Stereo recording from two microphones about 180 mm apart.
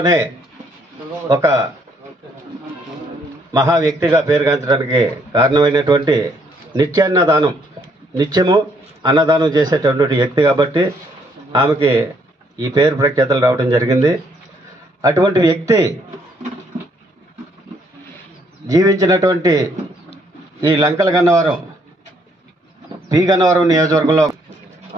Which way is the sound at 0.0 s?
20° right (ahead or behind).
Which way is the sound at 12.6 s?
20° right (ahead or behind).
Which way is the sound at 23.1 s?
20° right (ahead or behind).